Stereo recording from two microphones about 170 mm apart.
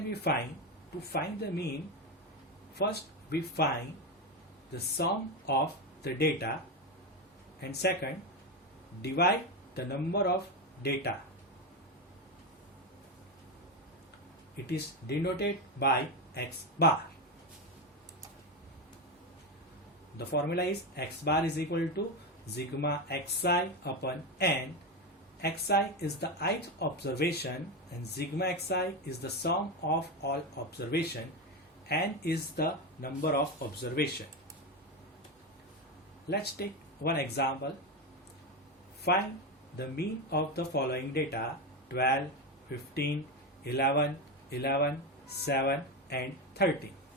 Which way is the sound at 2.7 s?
75° left (ahead or behind).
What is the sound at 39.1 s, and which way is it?
Speech, 75° left (ahead or behind).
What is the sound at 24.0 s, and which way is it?
Speech, 70° left (ahead or behind).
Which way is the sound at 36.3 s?
70° left (ahead or behind).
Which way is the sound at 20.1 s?
75° left (ahead or behind).